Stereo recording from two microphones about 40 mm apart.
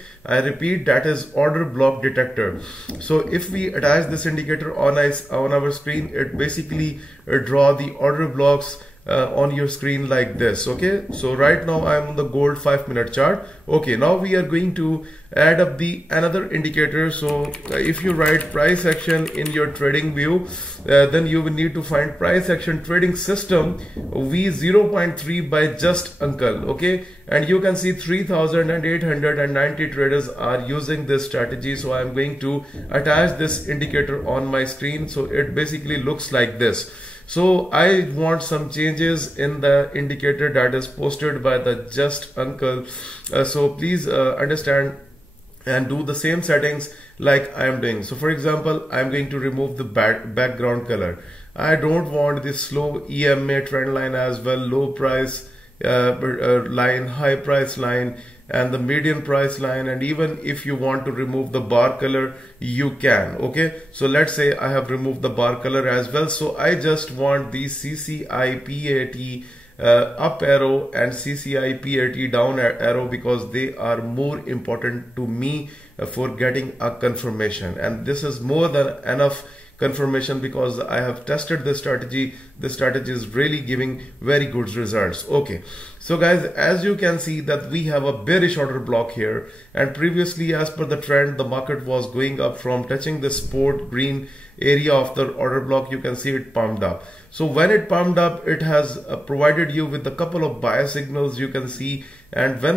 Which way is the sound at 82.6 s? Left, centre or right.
Left.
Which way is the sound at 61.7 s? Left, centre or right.
Left.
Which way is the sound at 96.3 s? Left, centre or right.
Centre.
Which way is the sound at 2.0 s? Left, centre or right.
Centre.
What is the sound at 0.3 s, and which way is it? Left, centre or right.
Speech, left.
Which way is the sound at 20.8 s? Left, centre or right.
Left.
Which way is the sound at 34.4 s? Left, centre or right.
Left.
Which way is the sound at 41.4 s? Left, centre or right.
Left.